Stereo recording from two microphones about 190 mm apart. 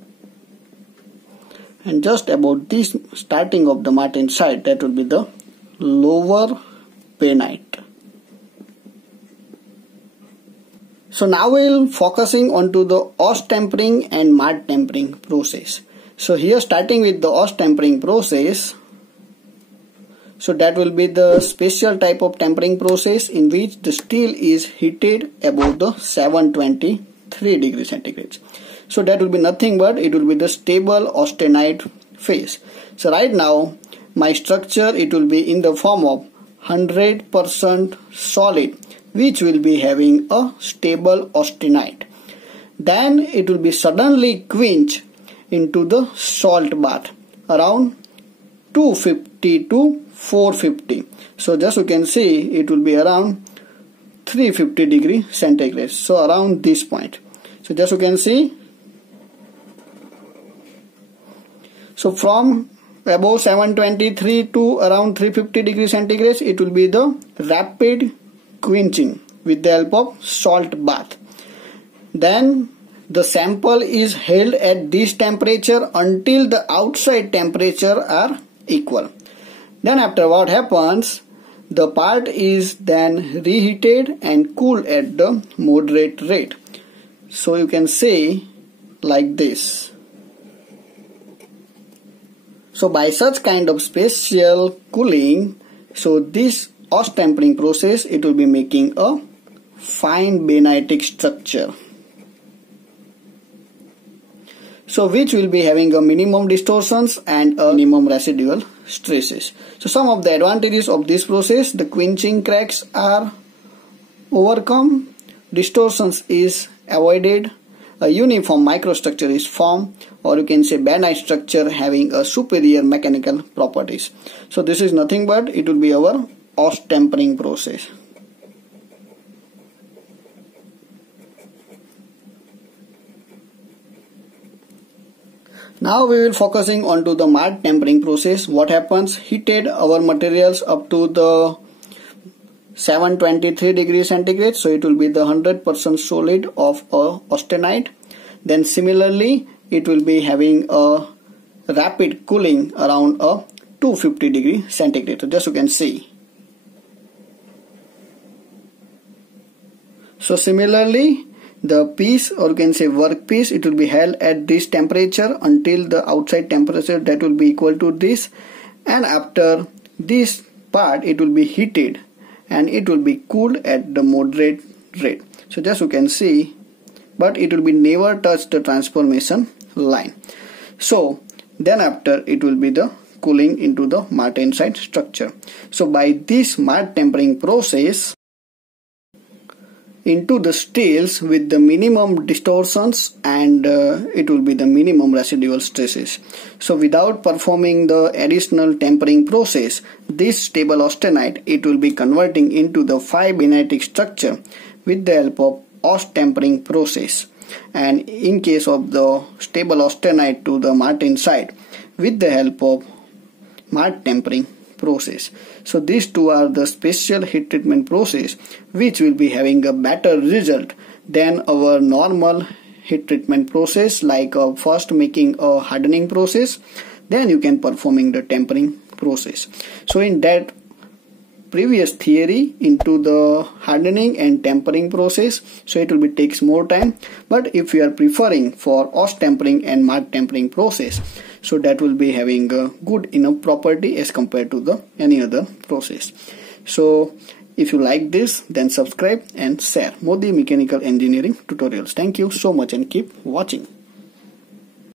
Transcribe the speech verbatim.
And just about this starting of the Martin side, that will be the lower bainite. So now we'll focusing onto the Oss tempering and mud tempering process. So here starting with the Oss tempering process, so that will be the special type of tempering process in which the steel is heated above the seven twenty-three degrees centigrade. So that will be nothing but it will be the stable austenite phase. So right now my structure, it will be in the form of one hundred percent solid, which will be having a stable austenite. Then it will be suddenly quenched into the salt bath around two fifty to four fifty. So just you can see it will be around three fifty degree centigrade. So around this point. So just you can see. So from above seven twenty-three to around three fifty degree centigrade, it will be the rapid quenching with the help of salt bath. Then the sample is held at this temperature until the outside temperature are equal. Then after what happens, the part is then reheated and cooled at the moderate rate. So you can say like this. So by such kind of special cooling, so this Oss tempering process, it will be making a fine bainitic structure. So which will be having a minimum distortions and a minimum residual stresses. So some of the advantages of this process, the quenching cracks are overcome, distortions is avoided, a uniform microstructure is formed, or you can say bainite structure having a superior mechanical properties. So this is nothing but it will be our Oss tempering process. Now we will focusing onto the mud tempering process. What happens? Heated our materials up to the seven twenty-three degrees centigrade. So it will be the one hundred percent solid of a austenite. Then similarly it will be having a rapid cooling around a two fifty degree centigrade. So just you can see. So similarly the piece, or you can say workpiece, it will be held at this temperature until the outside temperature, that will be equal to this, and after this part it will be heated and it will be cooled at the moderate rate. So just you can see, but it will be never touch the transformation line. So then after it will be the cooling into the martensite structure. So by this mud tempering process, into the steels with the minimum distortions and uh, it will be the minimum residual stresses. So without performing the additional tempering process, this stable austenite, it will be converting into the five bainitic structure with the help of Oss tempering process. And in case of the stable austenite to the martensite, with the help of mud tempering process. So these two are the special heat treatment process which will be having a better result than our normal heat treatment process, like uh, first making a hardening process, then you can performing the tempering process. So in that previous theory into the hardening and tempering process, so it will be takes more time, but if you are preferring for Oss tempering and mud tempering process, so that will be having a good enough property as compared to the any other process. So if you like this, then subscribe and share Modi Mechanical Engineering tutorials. Thank you so much and keep watching.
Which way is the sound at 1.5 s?
30° right (ahead or behind).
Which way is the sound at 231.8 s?
45° right (ahead or behind).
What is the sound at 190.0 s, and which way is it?
Speech, 45° right (ahead or behind).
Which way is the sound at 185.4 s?
45° right (ahead or behind).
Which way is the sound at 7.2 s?
30° right (ahead or behind).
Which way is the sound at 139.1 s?
35° right (ahead or behind).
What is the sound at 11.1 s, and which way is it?
Speech, 25° right (ahead or behind).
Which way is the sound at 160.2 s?
45° right (ahead or behind).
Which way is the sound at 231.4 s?
50° right (ahead or behind).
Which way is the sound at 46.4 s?
40° right (ahead or behind).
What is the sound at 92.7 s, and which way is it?
Speech, 25° right (ahead or behind).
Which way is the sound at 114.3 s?
40° right (ahead or behind).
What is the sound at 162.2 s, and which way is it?
Speech, 45° right (ahead or behind).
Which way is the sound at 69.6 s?
35° right (ahead or behind).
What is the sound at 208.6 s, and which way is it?
Speech, 50° right (ahead or behind).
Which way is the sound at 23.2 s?
35° right (ahead or behind).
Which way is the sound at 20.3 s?
35° right (ahead or behind).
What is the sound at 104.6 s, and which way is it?
Speech, 40° right (ahead or behind).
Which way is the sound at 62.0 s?
35° right (ahead or behind).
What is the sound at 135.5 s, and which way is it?
Speech, 20° right (ahead or behind).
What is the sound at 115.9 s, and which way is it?
Speech, 35° right (ahead or behind).